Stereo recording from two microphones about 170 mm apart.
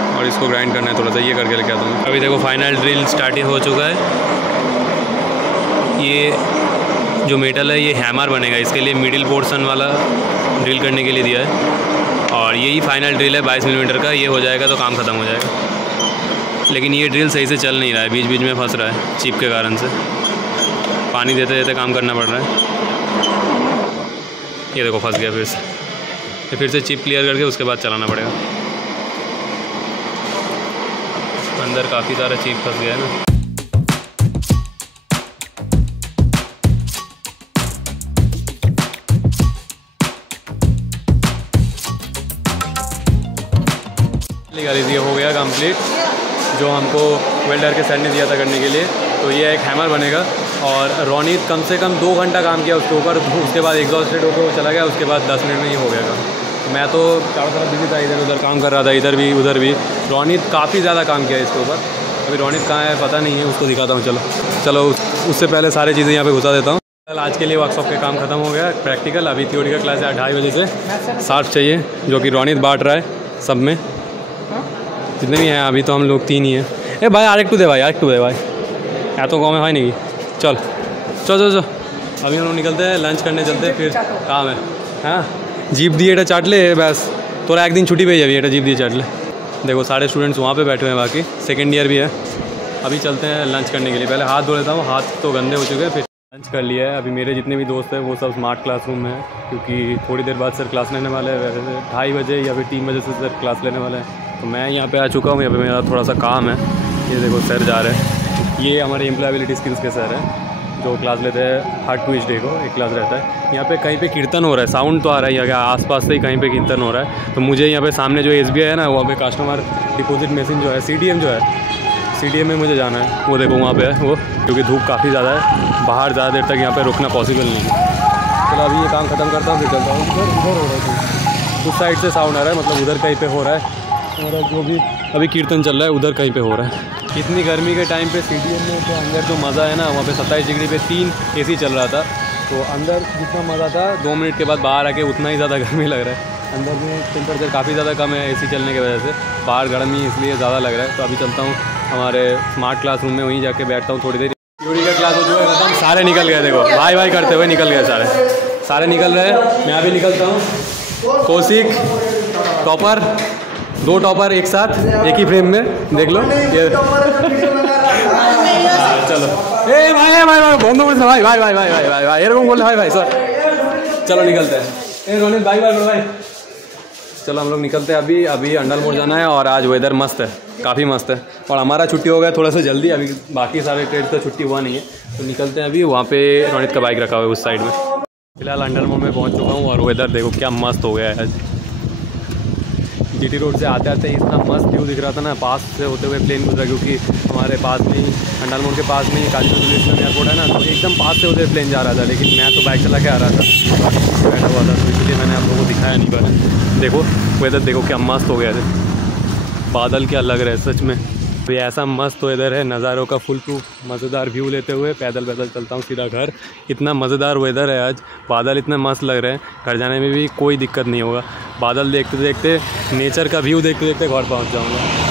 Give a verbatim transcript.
और इसको ग्राइंड करना है थोड़ा सा, ये करके लेके आता हूँ। अभी देखो फाइनल ड्रिल स्टार्टिंग हो चुका है। ये जो मेटल है ये हैमर बनेगा, इसके लिए मिडिल पोर्शन वाला ड्रिल करने के लिए दिया है, और यही फाइनल ड्रिल है बाईस मिलीमीटर का। ये हो जाएगा तो काम ख़त्म हो जाएगा। लेकिन ये ड्रिल सही से चल नहीं रहा है, बीच बीच में फंस रहा है चिप के कारण से। पानी देते देते काम करना पड़ रहा है। ये देखो फंस गया फिर से। ये फिर से चिप क्लियर करके उसके बाद चलाना पड़ेगा। अंदर काफ़ी सारा चिप फंस गया है ना। ये हो गया कंप्लीट जो हमको वेल्डर के सर ने दिया था करने के लिए। तो ये एक हैमर बनेगा, और रोनित कम से कम दो घंटा काम किया उसके ऊपर। उसके बाद एग्जॉस्टेड होकर वो चला गया। उसके बाद दस मिनट में ही हो गया काम। मैं तो चारों तरफ बिजी था, इधर उधर काम कर रहा था, इधर भी उधर भी। रोनित काफ़ी ज़्यादा काम किया इसके ऊपर। अभी रोनित कहाँ है पता नहीं है, उसको दिखाता हूँ। चलो चलो उससे पहले सारी चीज़ें यहाँ पे घुसा देता हूँ। आज के लिए वर्कशॉप के काम खत्म हो गया, प्रैक्टिकल। अभी थ्योरी का क्लास है ढाई बजे से। साठ चाहिए जो कि रोनित बांट रहा है सब में, जितने भी हैं। अभी तो हम लोग तीन ही हैं। ए भाई आर एक टू दे भाई, आर एक टू दे भाई, या तो गाँव में भाई नहीं। चल चल चल चल अभी हम लोग निकलते हैं, लंच करने चलते हैं, फिर काम है। हाँ जीप दिए एटा चाट ले बस, तोरा एक दिन छुट्टी पे जाबी, एटा जीप दिए चाट ले। देखो सारे स्टूडेंट्स वहाँ पे बैठे हुए हैं, बाकी सेकेंड ईयर भी है। अभी चलते हैं लंच करने के लिए। पहले हाथ धो लेता हूँ, हाथ तो गंदे हो चुके हैं। फिर लंच कर लिया है। अभी मेरे जितने भी दोस्त हैं वो सब स्मार्ट क्लासरूम में है, क्योंकि थोड़ी देर बाद सर क्लास लेने वाले हैं। वैसे ढाई बजे या फिर तीन बजे से सर क्लास लेने वाले हैं। तो मैं यहाँ पे आ चुका हूँ। यहाँ पे मेरा थोड़ा सा काम है। ये देखो सर जा रहे हैं। ये हमारे एम्प्लॉयबिलिटी स्किल्स के सर हैं जो क्लास लेते हैं हर ट्यूसडे को, एक क्लास रहता है। यहाँ पे कहीं पे कीर्तन हो रहा है, साउंड तो आ रहा है यहाँ आसपास से ही कहीं पे कीर्तन हो रहा है। तो मुझे यहाँ पे सामने जो एस बी आई है ना, वहाँ पे कस्टमर डिपॉजिट मशीन जो है, सी डी एम जो है, सी डी एम में मुझे जाना है। वो देखो वहाँ पे है वो, क्योंकि धूप काफ़ी ज़्यादा है, बाहर ज़्यादा देर तक यहाँ पर रुकना पॉसिबल नहीं है। चलो अभी ये काम ख़त्म करता हूँ, फिर चलता हूँ। उधर उधर हो रहा है, उस साइड से साउंड आ रहा है, मतलब उधर कहीं पर हो रहा है। और जो भी अभी कीर्तन चल रहा है उधर कहीं पे हो रहा है। इतनी गर्मी के टाइम पे सीडीएम में तो अंदर जो मज़ा है ना, वहाँ पे सत्ताईस डिग्री पे तीन एसी चल रहा था। तो अंदर जितना मज़ा था, दो मिनट के बाद बाहर आके उतना ही ज़्यादा गर्मी लग रहा है। अंदर में टेम्परेचर काफ़ी ज़्यादा कम है एसी चलने की वजह से, बाहर गर्मी इसलिए ज़्यादा लग रहा है। तो अभी चलता हूँ हमारे स्मार्ट क्लासरूम में, वहीं जाके बैठता हूँ थोड़ी देर। थ्योरी का क्लास हो चुका है खत्म, सारे निकल गए। देखो भाई भाई करते हुए निकल गए सारे, सारे निकल रहे हैं। मैं अभी निकलता हूँ। कौशिक टॉपर, दो टॉपर एक साथ एक ही फ्रेम में, देख लो ये। चलो ए भाई भाई भाई बंदो भाई भाई भाई भाई भाई भाई भाई एरकम बोले भाई भाई सर। चलो निकलते हैं। ए रोनित भाई भाई भाई चलो हम लोग निकलते हैं अभी। अभी अंडल मोड़ जाना है, और आज वेदर मस्त है, काफ़ी मस्त है। और हमारा छुट्टी हो गया थोड़ा सा जल्दी, अभी बाकी सारे ट्रेड का छुट्टी हुआ नहीं है। तो निकलते हैं अभी। वहाँ पे रोनित का बाइक रखा हुआ है उस साइड में। फिलहाल अंडल मोड़ में पहुँच चुका हूँ, और वेदर देखो क्या मस्त हो गया है। जीटी रोड से आते आते इतना मस्त व्यू दिख रहा था ना, पास से होते हुए प्लेन गुजरा, क्योंकि हमारे पास में ही अंडल मोड़ के पास में ही काजीपुर एयरपोर्ट है ना, तो एकदम पास से होते हुए प्लेन जा रहा था। लेकिन मैं तो बाइक चला के आ रहा था, बैठा हुआ था, तो इसलिए मैंने आप लोगों को दिखाया नहीं पाया। देखो वेदर देखो क्या मस्त हो गया है, बादल क्या लग रहा है सच में। तो ऐसा मस्त वेदर है, नज़ारों का फुल प्रूफ मज़ेदार व्यू लेते हुए पैदल पैदल चलता हूँ सीधा घर। इतना मज़ेदार वेदर है आज, बादल इतने मस्त लग रहे हैं, घर जाने में भी कोई दिक्कत नहीं होगा। बादल देखते देखते, नेचर का व्यू देखते देखते घर पहुँच जाऊँगा।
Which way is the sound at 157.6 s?
10° right (ahead or behind).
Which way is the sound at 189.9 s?
15° right (ahead or behind).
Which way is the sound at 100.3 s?
15° left (ahead or behind).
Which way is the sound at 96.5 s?
15° left (ahead or behind).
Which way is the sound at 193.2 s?
20° left (ahead or behind).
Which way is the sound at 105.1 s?
15° right (ahead or behind).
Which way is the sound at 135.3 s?
35° right (ahead or behind).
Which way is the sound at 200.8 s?
15° left (ahead or behind).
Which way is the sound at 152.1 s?
5° left (ahead or behind).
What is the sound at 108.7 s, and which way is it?
Speech, 15° left (ahead or behind).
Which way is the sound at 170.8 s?
30° right (ahead or behind).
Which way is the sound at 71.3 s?
5° left (ahead or behind).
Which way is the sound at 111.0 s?
20° left (ahead or behind).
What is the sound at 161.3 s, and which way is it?
A man's voice, 20° right (ahead or behind).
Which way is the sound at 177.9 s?
10° left (ahead or behind).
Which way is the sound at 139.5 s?
5° left (ahead or behind).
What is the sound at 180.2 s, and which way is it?
A man's voice, 15° right (ahead or behind).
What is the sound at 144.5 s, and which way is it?
Speech, centre (ahead or behind).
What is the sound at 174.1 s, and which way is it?
A man's voice, 35° left (ahead or behind).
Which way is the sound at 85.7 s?
Centre (ahead or behind).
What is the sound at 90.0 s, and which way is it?
A man's voice, 5° left (ahead or behind).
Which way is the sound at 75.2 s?
5° left (ahead or behind).